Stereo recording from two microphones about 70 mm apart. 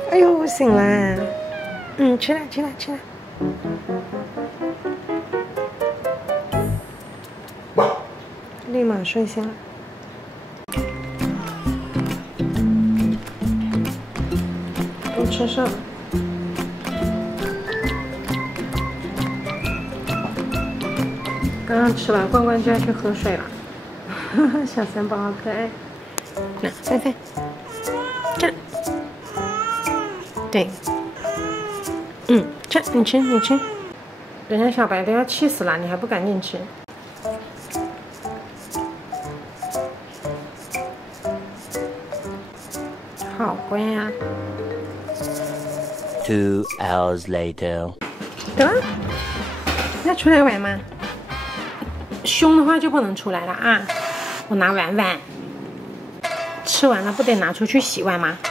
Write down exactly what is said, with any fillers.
哎呦，我醒了。嗯，起来，起来，起来。立马睡醒了。都吃上。刚刚吃完罐罐就要去喝水了。小三宝好可爱。那三三，这。 对，嗯，吃，你吃，你吃，人家小白都要气死了，你还不赶紧吃？好乖呀。Two hours later。得，要出来玩吗？凶的话就不能出来了啊！我拿碗碗，吃完了不得拿出去洗碗吗？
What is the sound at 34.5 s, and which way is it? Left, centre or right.
A woman's voice, right.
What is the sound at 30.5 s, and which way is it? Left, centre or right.
Speech, centre.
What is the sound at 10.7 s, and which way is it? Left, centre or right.
Music, centre.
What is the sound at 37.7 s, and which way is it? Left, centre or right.
Music, centre.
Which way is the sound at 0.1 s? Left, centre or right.
Centre.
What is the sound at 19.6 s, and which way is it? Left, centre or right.
Music, centre.